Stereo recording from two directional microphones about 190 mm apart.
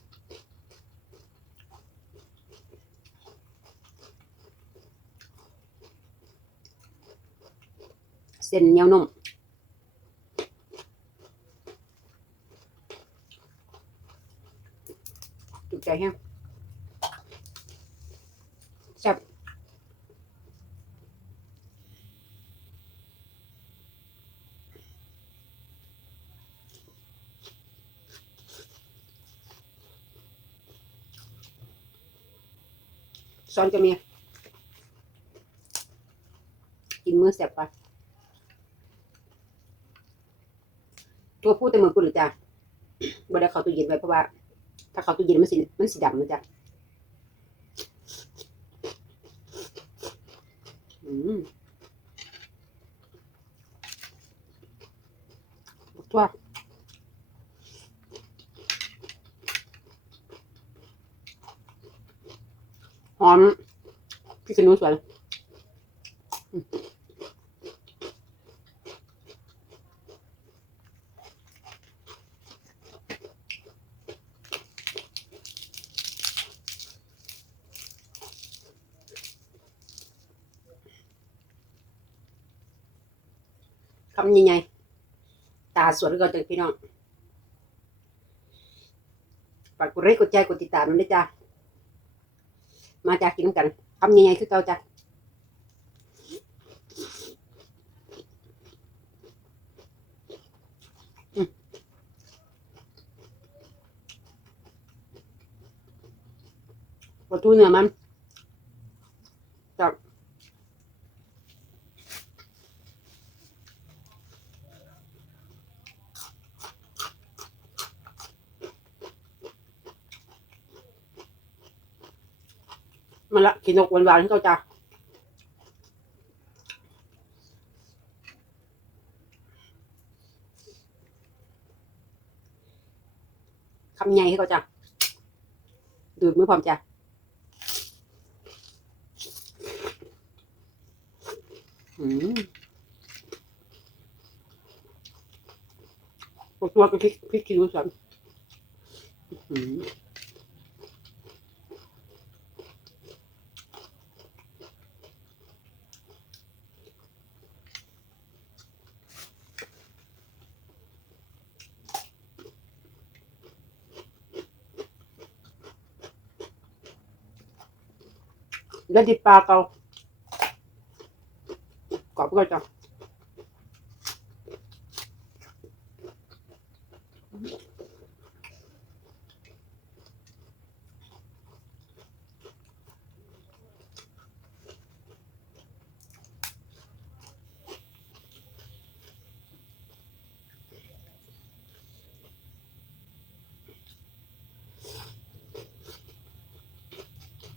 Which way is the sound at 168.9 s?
20° right (ahead or behind).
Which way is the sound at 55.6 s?
20° right (ahead or behind).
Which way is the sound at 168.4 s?
20° right (ahead or behind).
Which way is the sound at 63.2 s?
20° right (ahead or behind).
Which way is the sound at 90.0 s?
20° right (ahead or behind).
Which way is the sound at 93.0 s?
20° right (ahead or behind).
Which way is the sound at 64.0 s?
20° right (ahead or behind).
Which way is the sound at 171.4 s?
20° right (ahead or behind).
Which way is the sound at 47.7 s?
15° right (ahead or behind).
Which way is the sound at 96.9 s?
15° right (ahead or behind).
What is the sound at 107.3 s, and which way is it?
A woman's voice, 20° right (ahead or behind).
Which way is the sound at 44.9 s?
20° right (ahead or behind).